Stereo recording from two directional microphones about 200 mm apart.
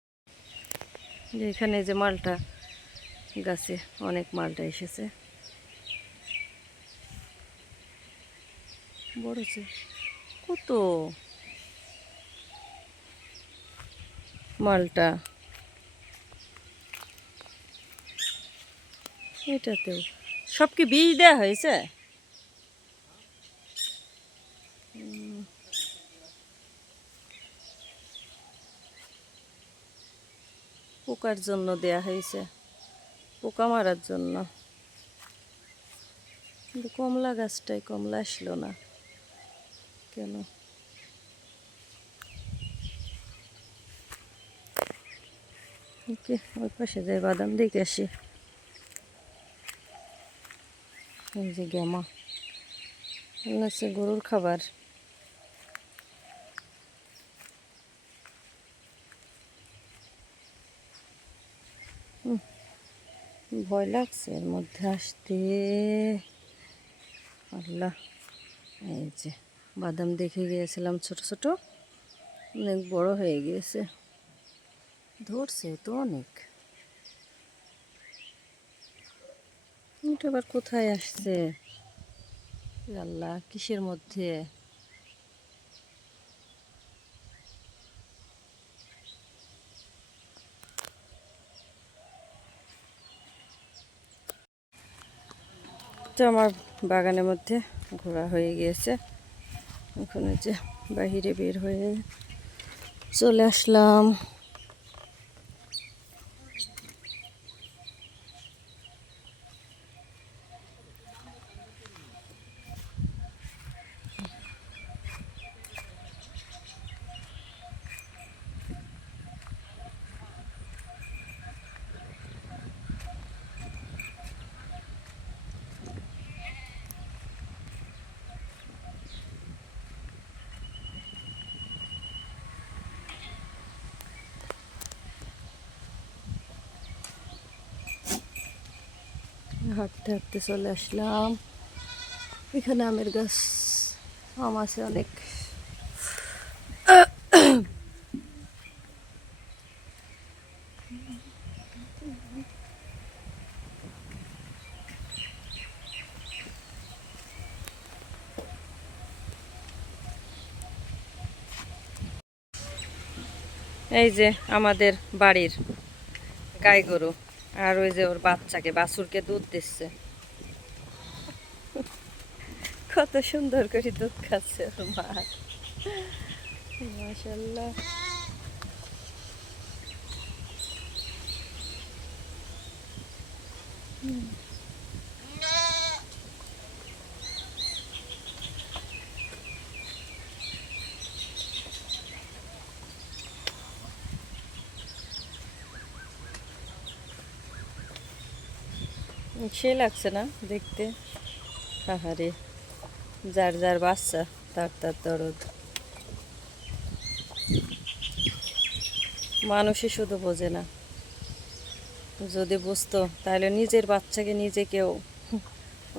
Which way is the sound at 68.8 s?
Centre (ahead or behind).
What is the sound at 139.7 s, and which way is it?
Speech, 5° left (ahead or behind).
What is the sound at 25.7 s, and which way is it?
Bird, 40° left (ahead or behind).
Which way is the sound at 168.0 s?
Centre (ahead or behind).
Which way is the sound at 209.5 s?
Centre (ahead or behind).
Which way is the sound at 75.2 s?
20° left (ahead or behind).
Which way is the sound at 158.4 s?
40° left (ahead or behind).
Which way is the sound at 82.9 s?
Centre (ahead or behind).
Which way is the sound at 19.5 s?
5° right (ahead or behind).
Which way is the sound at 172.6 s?
5° right (ahead or behind).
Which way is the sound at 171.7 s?
25° right (ahead or behind).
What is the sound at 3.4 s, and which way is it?
Speech, 10° left (ahead or behind).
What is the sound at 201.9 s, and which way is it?
Speech, centre (ahead or behind).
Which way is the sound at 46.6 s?
5° right (ahead or behind).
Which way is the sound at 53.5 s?
Centre (ahead or behind).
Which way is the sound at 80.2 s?
Centre (ahead or behind).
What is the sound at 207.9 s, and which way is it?
Bird flight, 35° left (ahead or behind).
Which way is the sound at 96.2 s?
5° left (ahead or behind).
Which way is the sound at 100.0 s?
5° left (ahead or behind).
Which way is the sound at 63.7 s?
5° right (ahead or behind).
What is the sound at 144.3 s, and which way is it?
Speech, 5° left (ahead or behind).